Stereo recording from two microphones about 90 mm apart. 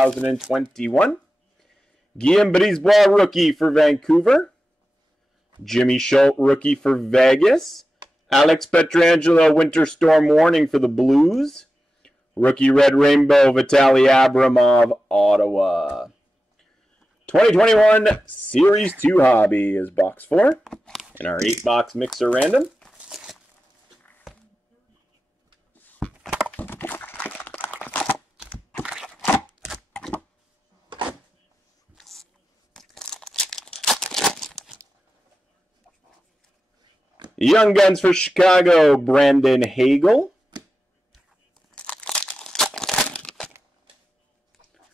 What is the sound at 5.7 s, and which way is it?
A man's voice, 5° left (ahead or behind).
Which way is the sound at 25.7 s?
20° left (ahead or behind).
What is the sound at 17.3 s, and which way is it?
A man's voice, 5° left (ahead or behind).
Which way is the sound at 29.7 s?
10° left (ahead or behind).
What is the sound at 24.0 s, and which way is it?
Walk, 20° left (ahead or behind).